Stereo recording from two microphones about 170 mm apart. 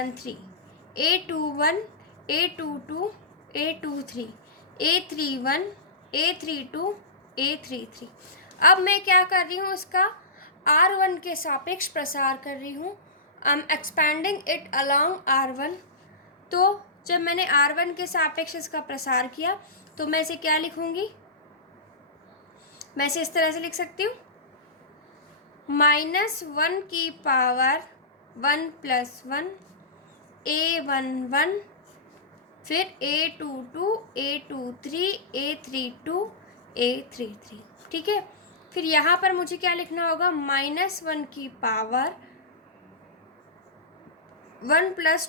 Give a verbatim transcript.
three, A twenty-one, A twenty-two, A twenty-three, A thirty-one, A thirty-two, A thirty-three। अब मैं क्या कर रही हूँ, इसका आर वन के सापेक्ष प्रसार कर रही हूँ। I am expanding it along are one. तो जब मैंने आर वन के सापेक्ष इसका प्रसार किया तो मैं इसे क्या लिखूँगी, मैं इसे इस तरह से लिख सकती हूँ, माइनस वन की पावर वन प्लस वन ए वन वन, फिर ए to to, A to three, A three to, A three three. ठीक है, फिर यहाँ पर मुझे क्या लिखना होगा, माइनस वन की पावर वन प्लस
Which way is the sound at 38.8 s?
60° left (ahead or behind).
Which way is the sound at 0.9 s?
65° left (ahead or behind).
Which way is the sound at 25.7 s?
60° left (ahead or behind).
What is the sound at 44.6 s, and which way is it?
A woman's voice, 55° left (ahead or behind).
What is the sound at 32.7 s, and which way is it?
A woman's voice, 60° left (ahead or behind).